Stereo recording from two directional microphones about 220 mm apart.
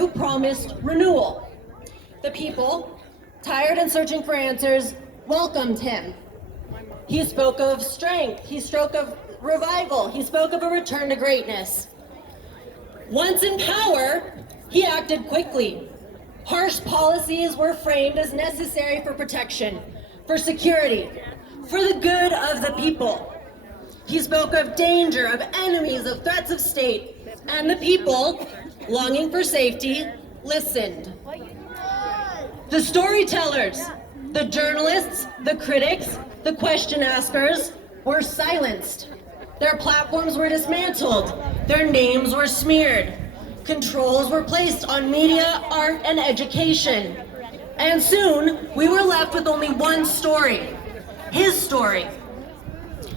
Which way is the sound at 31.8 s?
55° left (ahead or behind).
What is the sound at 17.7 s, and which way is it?
A woman's voice, 30° right (ahead or behind).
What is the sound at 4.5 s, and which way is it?
A woman's voice, 40° right (ahead or behind).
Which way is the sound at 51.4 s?
20° left (ahead or behind).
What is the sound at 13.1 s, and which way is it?
A woman's voice, 25° right (ahead or behind).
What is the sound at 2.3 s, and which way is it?
A woman's voice, 45° right (ahead or behind).